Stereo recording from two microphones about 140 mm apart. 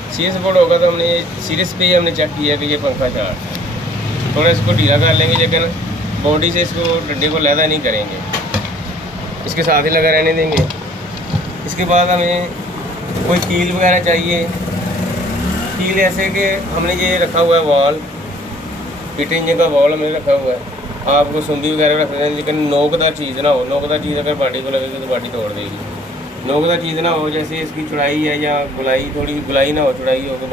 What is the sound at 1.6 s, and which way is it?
Speech, 60° right (ahead or behind).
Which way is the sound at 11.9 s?
55° right (ahead or behind).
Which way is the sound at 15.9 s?
85° right.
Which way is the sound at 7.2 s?
65° right (ahead or behind).